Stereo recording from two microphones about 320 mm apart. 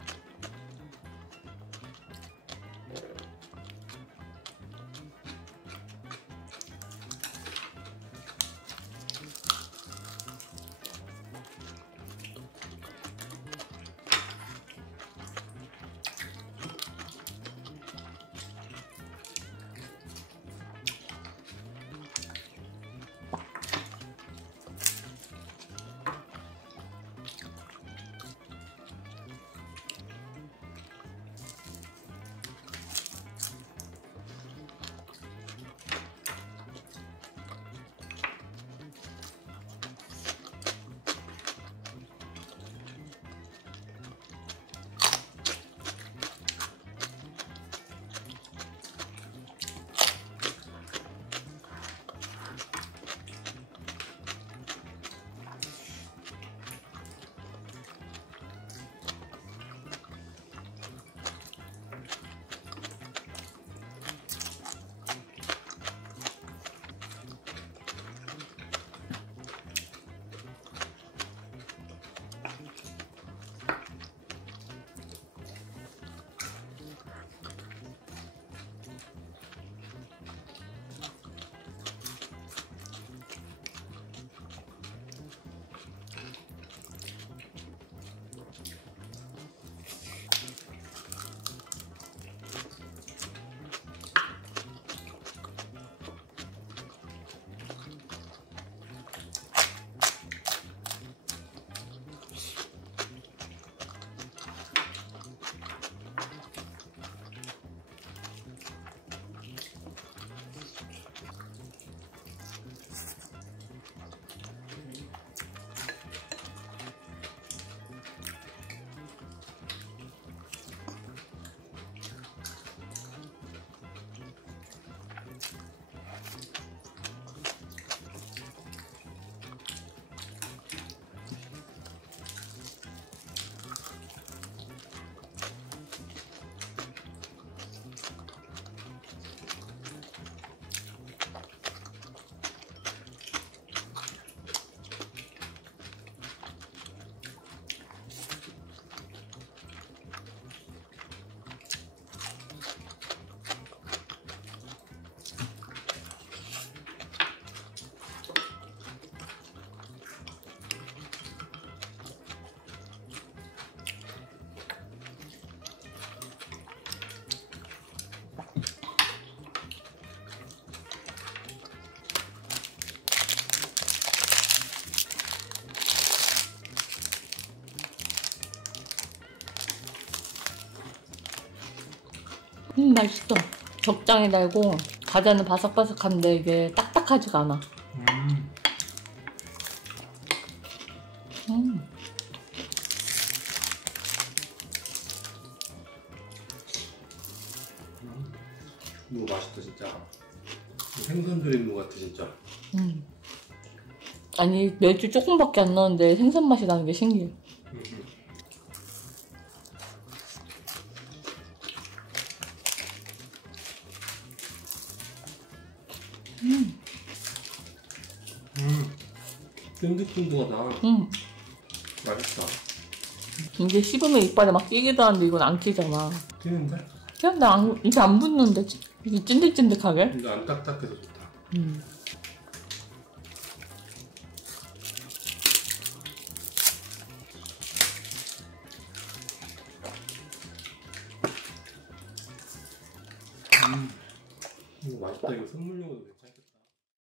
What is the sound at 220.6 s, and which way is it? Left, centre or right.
Speech, centre.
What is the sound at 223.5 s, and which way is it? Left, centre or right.
Speech, centre.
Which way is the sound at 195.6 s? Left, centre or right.
Centre.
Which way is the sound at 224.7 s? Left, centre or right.
Centre.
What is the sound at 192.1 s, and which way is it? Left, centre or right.
Music, centre.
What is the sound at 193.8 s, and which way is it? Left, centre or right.
Crumpling, centre.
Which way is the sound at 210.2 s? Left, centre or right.
Centre.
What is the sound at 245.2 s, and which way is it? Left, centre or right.
Speech, centre.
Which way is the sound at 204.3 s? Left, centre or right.
Centre.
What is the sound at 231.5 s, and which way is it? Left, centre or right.
Speech, right.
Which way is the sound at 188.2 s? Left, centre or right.
Centre.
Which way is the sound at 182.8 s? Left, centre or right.
Centre.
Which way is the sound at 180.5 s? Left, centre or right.
Centre.